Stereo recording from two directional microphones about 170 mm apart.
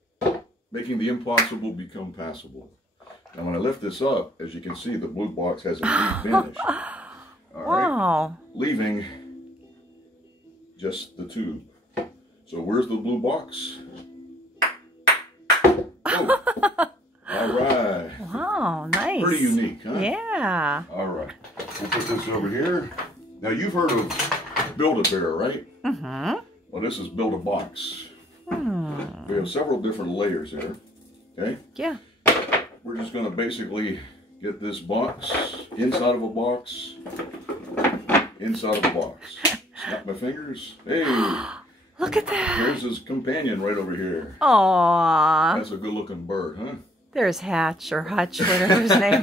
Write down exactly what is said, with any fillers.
making the impossible become passable. Now when I lift this up, as you can see, the blue box has a deep finish. All wow. right, leaving just the tube. So where's the blue box? Oh. All right. Wow, nice. Pretty unique, huh? Yeah. All right. We'll put this over here. Now you've heard of Build-A-Bear, right? Mm-hmm. Well, this is Build-A-Box. Hmm. We have several different layers here. Okay? Yeah. We're just going to basically get this box inside of a box, inside of a box. Snap my fingers. Hey! Look at that! There's his companion right over here. Aww. That's a good-looking bird, huh? There's Hatch or Hutch, whatever his name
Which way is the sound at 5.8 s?
5° right (ahead or behind).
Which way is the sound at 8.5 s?
30° left (ahead or behind).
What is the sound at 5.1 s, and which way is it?
Speech, 30° left (ahead or behind).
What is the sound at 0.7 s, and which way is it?
Speech, 30° left (ahead or behind).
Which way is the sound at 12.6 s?
30° left (ahead or behind).